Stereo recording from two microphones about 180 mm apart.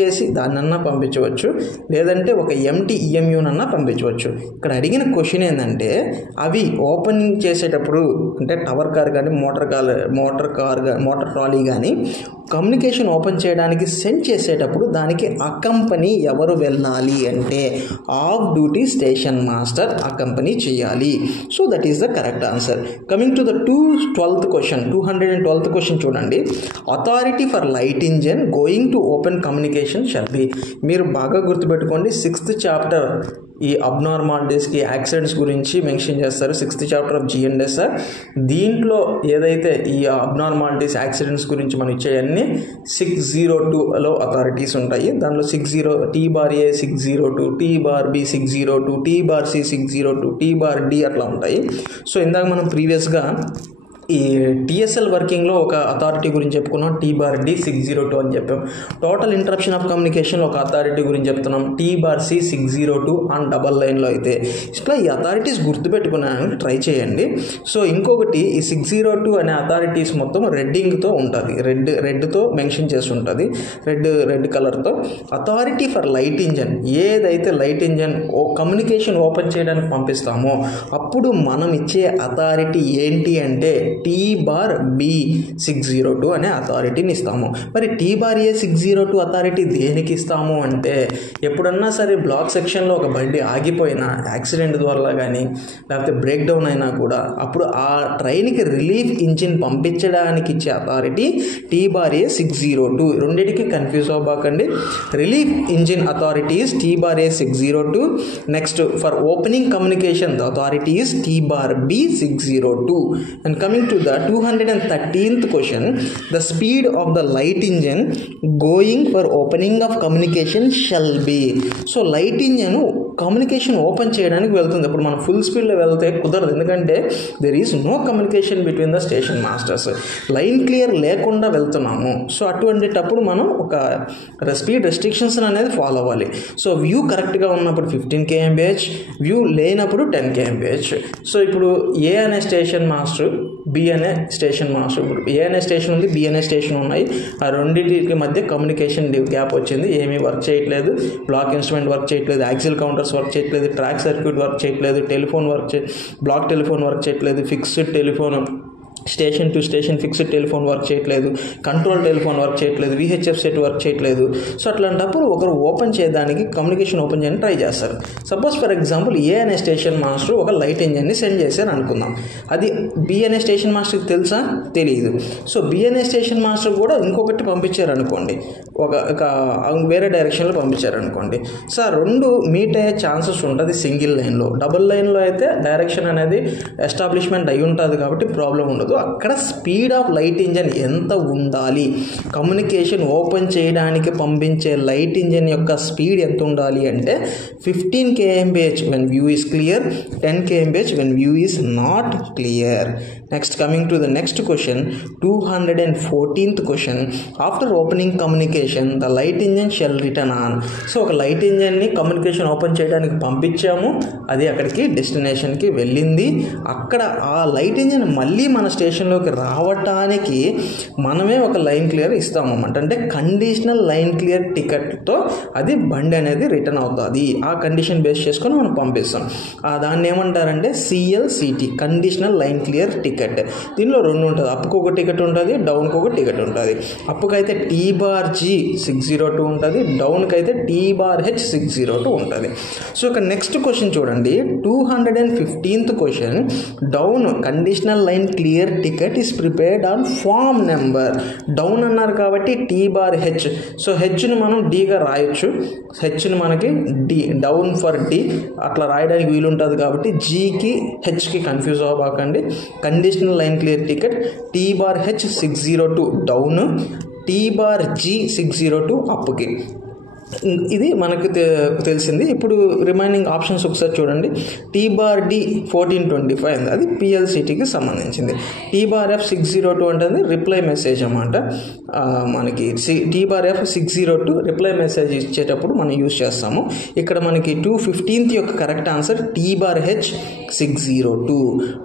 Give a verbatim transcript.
చేసి దాన్నన్నా పంపించవచ్చు, లేదంటే ఒక ఎంటీ ఈఎంయూనన్నా పంపించవచ్చు. ఇక్కడ అడిగిన క్వశ్చన్ ఏంటంటే అవి ఓపెనింగ్ చేసేటప్పుడు అంటే టవర్ కార్ కానీ motor car motor car motor trolley కానీ కమ్యూనికేషన్ ఓపెన్ చేయడానికి సెండ్ చేసేటప్పుడు దానికి అకంపెనీ ఎవరు వెళ్ళాలి అంటే of duty station master accompany చేయాలి. So that is the correct answer. Coming to the two twelfth question two hundred and twelfth question చూడండి. Authority for light engine going to open communication shall be. మీరు బాగా గుర్తుపెట్టుకోండి, sixth chapter ఈ అబ్నార్మాలిటీస్కి accidents గురించి mention చేస్తారు. Sixth chapter of జిఎండ్ఎస్ఆర్ దీంట్లో ఏదైతే ఈ అబ్నార్మాలిటీస్ యాక్సిడెంట్స్ గురించి మనం ఇచ్చేవన్నీ సిక్స్ జీరో టూలో అథారిటీస్ ఉంటాయి. దానిలో సిక్స్ జీరో టీ బార్ ఏ six zero two, tea bar B six zero two, tea bar C six zero two, tea bar D అట్లా ఉంటాయి. సో ఇందాక మనం ప్రీవియస్గా ఈ టీఎస్ఎల్ వర్కింగ్లో ఒక అథారిటీ గురించి చెప్పుకున్నాం, tea bar D six zero two అని చెప్పాం. టోటల్ ఇంటరప్షన్ ఆఫ్ కమ్యూనికేషన్లో ఒక అథారిటీ గురించి చెప్తున్నాం, tea bar C six zero two on double లైన్లో అయితే. ఇట్లా ఈ అథారిటీస్ గుర్తుపెట్టుకున్నాను, ట్రై చేయండి. సో ఇంకొకటి ఈ సిక్స్ జీరో టూ అనే అథారిటీస్ మొత్తం రెడ్డింగ్తో ఉంటుంది, రెడ్ రెడ్తో మెన్షన్ చేసి ఉంటుంది, రెడ్ రెడ్ కలర్తో. అథారిటీ ఫర్ లైట్ ఇంజన్ ఏదైతే లైట్ ఇంజన్ ఓ కమ్యూనికేషన్ ఓపెన్ చేయడానికి పంపిస్తామో అప్పుడు మనం ఇచ్చే అథారిటీ ఏంటి అంటే tea bar B six zero two అనే అథారిటీని ఇస్తాము. మరి టీ బార్ ఏ సిక్స్ జీరో టూ అథారిటీ దేనికి ఇస్తాము అంటే ఎప్పుడన్నా సరే బ్లాక్ సెక్షన్లో ఒక బండి ఆగిపోయినా యాక్సిడెంట్ ద్వారా కానీ లేకపోతే బ్రేక్ డౌన్ అయినా కూడా అప్పుడు ఆ ట్రైన్కి రిలీఫ్ ఇంజిన్ పంపించడానికి ఇచ్చే అథారిటీ టీ బార్ ఏ సిక్స్ జీరో టూ. రెండింటికి కన్ఫ్యూజ్ అవ్వకండి. Relief engine authorities tea bar A six zero two. Next for opening communication the authorities tea bar B six zero two. And coming to the two hundred thirteenth question, the speed of the light engine going for opening of communication shall be. So light engine communication open చేయడానికి వెళ్తుంది. అప్పుడు మనం full స్పీడ్లో వెళ్తే కుదరదు, ఎందుకంటే there is no communication between the station masters, line clear లేకుండా వెళ్తున్నాము. సో అటువంటిటప్పుడు మనం ఒక స్పీడ్ రెస్ట్రిక్షన్స్ అనేది ఫాలో అవ్వాలి. సో వ్యూ కరెక్ట్గా ఉన్నప్పుడు ఫిఫ్టీన్ కేఎంబిహెచ్, వ్యూ లేనప్పుడు టెన్ కేఎంబిహెచ్. సో ఇప్పుడు ఏ అనే స్టేషన్ మాస్టర్, బి అనే స్టేషన్ మాస్టర్, ఇప్పుడు ఏ అనే స్టేషన్ ఉంది, బి అనే స్టేషన్ ఉన్నాయి. ఆ రెండింటికి మధ్య కమ్యూనికేషన్ గ్యాప్ వచ్చింది, ఏమీ వర్క్ చేయట్లేదు, బ్లాక్ ఇన్స్ట్రుమెంట్ వర్క్ చేయట్లేదు, యాక్సిల్ కౌంటర్స్ వర్క్ చేయట్లేదు, ట్రాక్ సర్క్యూట్ వర్క్ చేయట్లేదు, టెలిఫోన్ వర్క్ చే బ్లాక్ టెలిఫోన్ వర్క్ చేయట్లేదు, fixed telephone station to station fixed telephone work చేయట్లేదు, కంట్రోల్ టెలిఫోన్ వర్క్ చేయట్లేదు, విహెచ్ఎఫ్ సెట్ వర్క్ చేయట్లేదు. సో అట్లాంటప్పుడు ఒకరు ఓపెన్ చేయడానికి కమ్యూనికేషన్ ఓపెన్ చేయడానికి ట్రై చేస్తారు. సపోజ్ ఫర్ ఎగ్జాంపుల్ ఏ అనే స్టేషన్ మాస్టర్ ఒక లైట్ ఇంజన్ని సెండ్ చేశారు అనుకుందాం. అది బి అనే స్టేషన్ మాస్టర్కి తెలుసా? తెలియదు. సో బి అనే స్టేషన్ మాస్టర్ కూడా ఇంకొకటి పంపించారు అనుకోండి, ఒక వేరే డైరెక్షన్లో పంపించారు అనుకోండి. సో రెండు మీట్ అయ్యే ఛాన్సెస్ ఉంటుంది సింగిల్ లైన్లో. డబుల్ లైన్లో అయితే డైరెక్షన్ అనేది ఎస్టాబ్లిష్మెంట్ అయి ఉంటుంది కాబట్టి ప్రాబ్లం ఉండదు. అక్కడ స్పీడ్ ఆఫ్ లైట్ ఇంజన్ ఎంత ఉండాలి, కమ్యూనికేషన్ ఓపెన్ చేయడానికి పంపించే లైట్ ఇంజన్ యొక్క స్పీడ్ ఎంత ఉండాలి అంటే fifteen కేఎంబిహెచ్ when view is clear, ten కేఎంబిహెచ్ when view is not clear. Next coming to the next question two hundred and fourteenth question. After opening communication the light engine shell return on. So ఒక light ఇంజన్ని communication open చేయడానికి పంపించాము, అది అక్కడికి డెస్టినేషన్కి వెళ్ళింది. అక్కడ ఆ light engine మళ్ళీ మన స్టేషన్లోకి రావటానికి మనమే ఒక లైన్ క్లియర్ ఇస్తామన్నమాట. అంటే కండిషనల్ లైన్ క్లియర్ టికెట్తో అది బండి అనేది రిటర్న్ అవుతుంది. ఆ కండిషన్ బేస్ చేసుకొని మనం పంపిస్తాం. దాన్ని ఏమంటారంటే సిఎల్సిటి, కండిషనల్ లైన్ క్లియర్ టికెట్. దీనిలో రెండు ఉంటుంది, అప్కి ఒక టికెట్ ఉంటుంది, డౌన్కి ఒక టికెట్ ఉంటుంది. అప్పుకి అయితే tea bar G six zero two ఉంటుంది, డౌన్కి అయితే tea bar H six zero two ఉంటుంది. సో ఇక నెక్స్ట్ క్వశ్చన్ చూడండి, two hundred and fifteenth question. Down conditional line clear ticket is prepared on farm number. Down అన్నారు కాబట్టి tea bar H. So హెచ్ను మనం డీగా రాయొచ్చు, హెచ్ను మనకి డి డౌన్ ఫర్ డి అట్లా రాయడానికి వీలుంటుంది కాబట్టి జీకి హెచ్కి కన్ఫ్యూజ్ అవ్వకండి. Conditional line clear ticket tea bar H six zero two down, tea bar G six zero two అప్కి. ఇది మనకు తెలిసింది. ఇప్పుడు రిమైనింగ్ ఆప్షన్స్ ఒకసారి చూడండి. Tea bar D fourteen twenty five అది పిఎల్సిటీకి సంబంధించింది. Tea bar F six zero two అంటే reply message అన్నమాట. మనకి C tea bar F six zero two reply message ఇచ్చేటప్పుడు మనం యూజ్ చేస్తాము. ఇక్కడ మనకి టూ ఫిఫ్టీన్త్ యొక్క correct answer tea bar H six zero two.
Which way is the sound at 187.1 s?
45° left (ahead or behind).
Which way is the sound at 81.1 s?
40° left (ahead or behind).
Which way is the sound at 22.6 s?
50° left (ahead or behind).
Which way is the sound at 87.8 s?
45° left (ahead or behind).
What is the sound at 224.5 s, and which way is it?
A woman's voice, 50° left (ahead or behind).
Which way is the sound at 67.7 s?
45° left (ahead or behind).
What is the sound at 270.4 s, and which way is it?
Speech, 50° left (ahead or behind).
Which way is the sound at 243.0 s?
50° left (ahead or behind).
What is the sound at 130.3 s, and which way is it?
A man's voice, 50° left (ahead or behind).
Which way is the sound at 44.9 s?
45° left (ahead or behind).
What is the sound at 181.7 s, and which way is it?
A man's voice, 45° left (ahead or behind).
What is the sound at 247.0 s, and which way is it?
A man's voice, 45° left (ahead or behind).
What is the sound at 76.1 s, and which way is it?
A man's voice, 45° left (ahead or behind).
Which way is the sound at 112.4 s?
45° left (ahead or behind).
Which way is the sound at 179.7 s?
50° left (ahead or behind).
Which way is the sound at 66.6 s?
45° left (ahead or behind).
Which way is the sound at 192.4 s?
45° left (ahead or behind).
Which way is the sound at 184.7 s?
45° left (ahead or behind).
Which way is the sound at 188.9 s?
45° left (ahead or behind).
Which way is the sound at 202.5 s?
50° left (ahead or behind).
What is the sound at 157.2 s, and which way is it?
A man's voice, 50° left (ahead or behind).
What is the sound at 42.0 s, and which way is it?
A man's voice, 45° left (ahead or behind).